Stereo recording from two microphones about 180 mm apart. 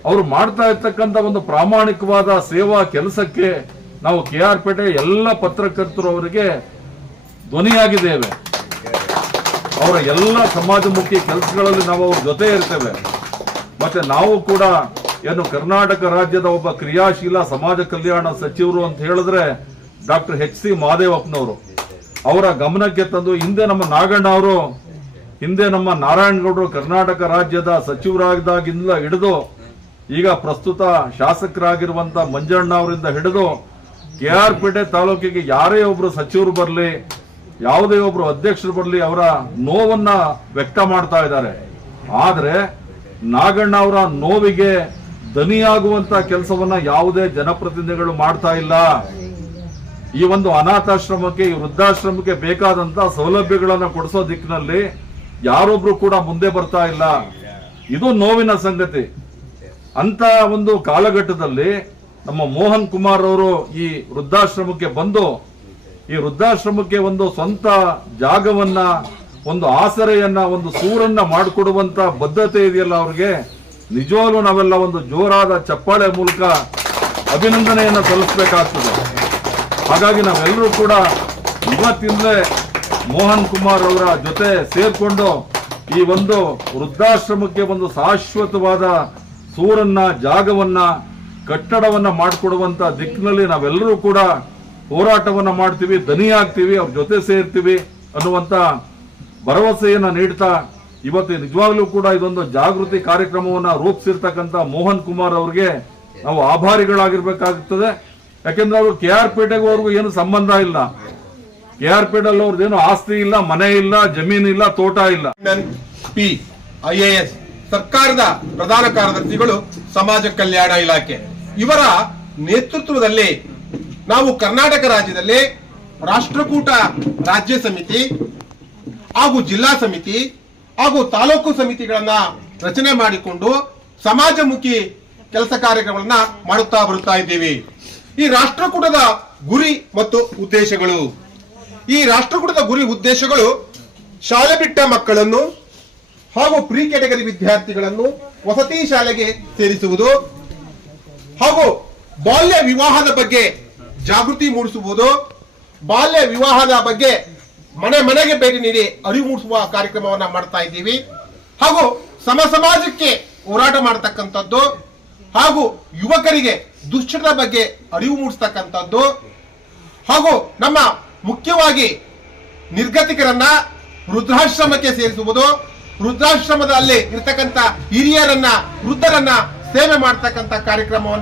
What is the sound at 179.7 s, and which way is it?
A man's voice, 5° right (ahead or behind).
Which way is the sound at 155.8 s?
5° right (ahead or behind).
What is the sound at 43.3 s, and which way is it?
A man's voice, 5° left (ahead or behind).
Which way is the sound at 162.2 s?
Centre (ahead or behind).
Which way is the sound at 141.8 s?
35° right (ahead or behind).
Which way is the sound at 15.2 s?
10° left (ahead or behind).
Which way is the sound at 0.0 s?
10° left (ahead or behind).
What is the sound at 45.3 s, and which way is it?
A man's voice, 10° left (ahead or behind).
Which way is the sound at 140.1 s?
65° right (ahead or behind).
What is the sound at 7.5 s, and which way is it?
A man's voice, 10° left (ahead or behind).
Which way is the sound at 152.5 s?
55° right (ahead or behind).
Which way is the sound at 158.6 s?
5° right (ahead or behind).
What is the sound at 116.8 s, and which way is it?
A man's voice, centre (ahead or behind).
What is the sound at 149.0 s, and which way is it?
A man's voice, 25° right (ahead or behind).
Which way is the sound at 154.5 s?
35° right (ahead or behind).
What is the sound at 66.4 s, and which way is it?
A man's voice, 10° left (ahead or behind).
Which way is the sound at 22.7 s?
5° left (ahead or behind).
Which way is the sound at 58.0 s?
10° left (ahead or behind).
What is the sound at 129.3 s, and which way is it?
A man's voice, centre (ahead or behind).